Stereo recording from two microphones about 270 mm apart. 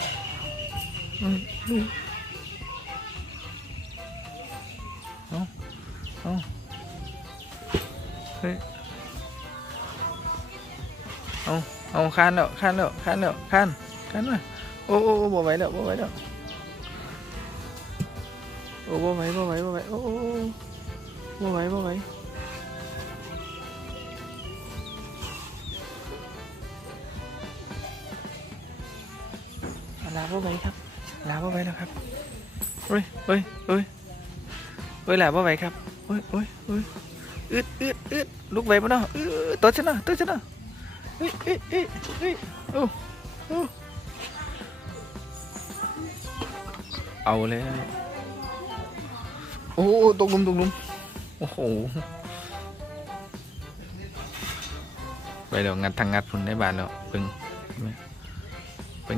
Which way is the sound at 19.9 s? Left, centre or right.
Centre.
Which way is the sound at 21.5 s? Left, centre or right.
Centre.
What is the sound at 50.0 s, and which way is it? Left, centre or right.
Speech, centre.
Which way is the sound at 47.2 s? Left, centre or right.
Centre.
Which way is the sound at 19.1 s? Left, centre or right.
Centre.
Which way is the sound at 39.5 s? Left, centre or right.
Centre.